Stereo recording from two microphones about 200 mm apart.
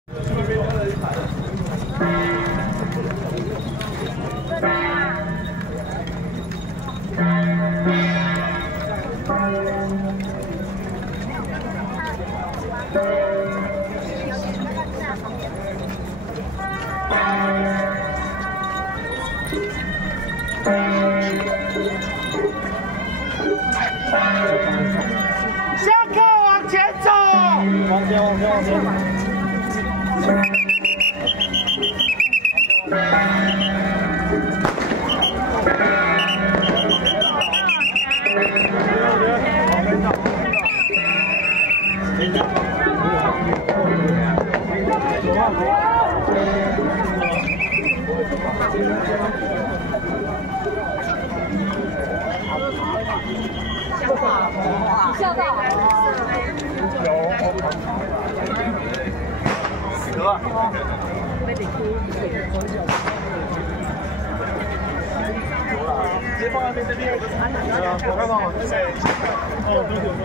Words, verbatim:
下课往前走，往前往前往前。笑到有没得哭，直接放那边这边。我看到，哦，对对。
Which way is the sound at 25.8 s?
40° right (ahead or behind).